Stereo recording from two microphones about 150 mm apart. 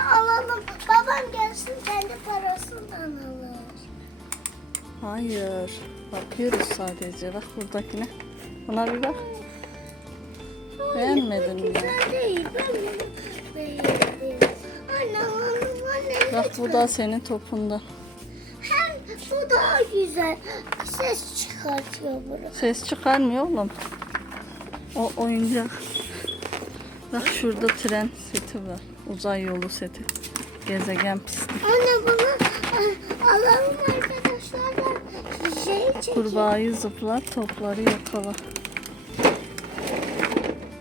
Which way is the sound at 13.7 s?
90° left.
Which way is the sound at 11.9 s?
65° right (ahead or behind).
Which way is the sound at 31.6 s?
60° right (ahead or behind).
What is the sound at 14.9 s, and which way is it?
Children playing, 40° right (ahead or behind).